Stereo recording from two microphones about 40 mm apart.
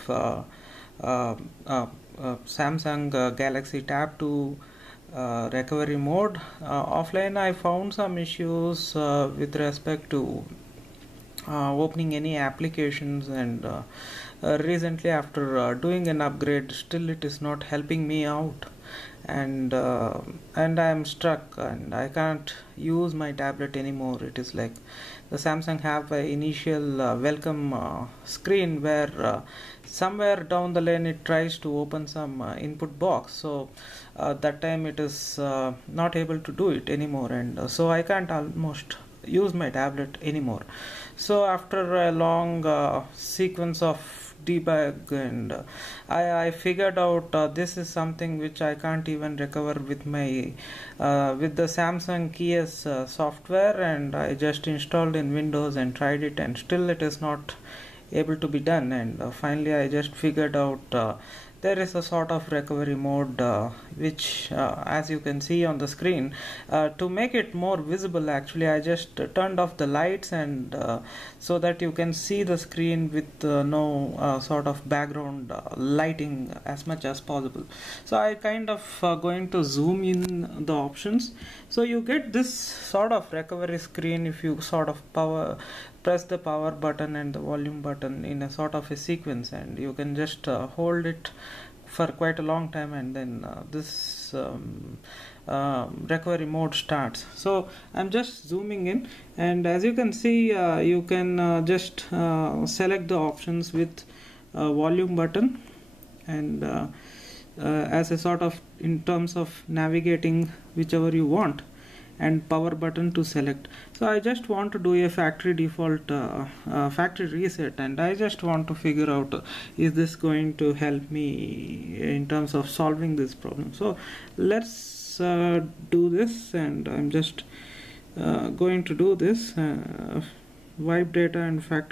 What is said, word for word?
uh, uh, uh, uh, Samsung uh, Galaxy Tab two uh, recovery mode. Uh, offline I found some issues uh, with respect to uh, opening any applications, and uh, uh, recently after uh, doing an upgrade still it is not helping me out, and uh, and I am stuck and I can't use my tablet anymore. It is like the Samsung have an initial uh, welcome uh, screen where uh, somewhere down the lane it tries to open some uh, input box, so uh, that time it is uh, not able to do it anymore, and uh, so I can't almost use my tablet anymore. So after a long uh, sequence of debug, and uh, I, I figured out uh, this is something which I can't even recover with my uh, with the Samsung Keys uh, software, and I just installed in Windows and tried it, and still it is not able to be done. And uh, finally I just figured out uh, there is a sort of recovery mode uh, which uh, as you can see on the screen, uh, to make it more visible, actually I just uh, turned off the lights, and uh, so that you can see the screen with uh, no uh, sort of background uh, lighting as much as possible. So I kind of uh, going to zoom in the options, so you get this sort of recovery screen if you sort of power press the power button and the volume button in a sort of a sequence, and you can just uh, hold it for quite a long time, and then uh, this um, uh, recovery mode starts. So I'm just zooming in, and as you can see uh, you can uh, just uh, select the options with uh, volume button, and uh, uh, as a sort of in terms of navigating whichever you want, and power button to select. So I just want to do a factory default uh, uh, factory reset, and I just want to figure out uh, is this going to help me in terms of solving this problem. So let's uh, do this, and I'm just uh, going to do this uh, wipe data and factory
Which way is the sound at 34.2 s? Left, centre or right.
Centre.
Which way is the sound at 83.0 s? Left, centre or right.
Centre.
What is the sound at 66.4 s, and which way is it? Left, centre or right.
Speech, centre.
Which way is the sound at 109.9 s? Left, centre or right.
Centre.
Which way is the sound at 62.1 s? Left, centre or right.
Centre.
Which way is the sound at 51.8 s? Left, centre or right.
Left.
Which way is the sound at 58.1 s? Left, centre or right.
Centre.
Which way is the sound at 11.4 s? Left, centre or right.
Centre.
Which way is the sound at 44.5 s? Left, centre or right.
Centre.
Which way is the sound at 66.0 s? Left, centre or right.
Centre.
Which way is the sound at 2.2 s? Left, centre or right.
Centre.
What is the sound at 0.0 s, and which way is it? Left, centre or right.
Speech, centre.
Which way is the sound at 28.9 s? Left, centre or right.
Centre.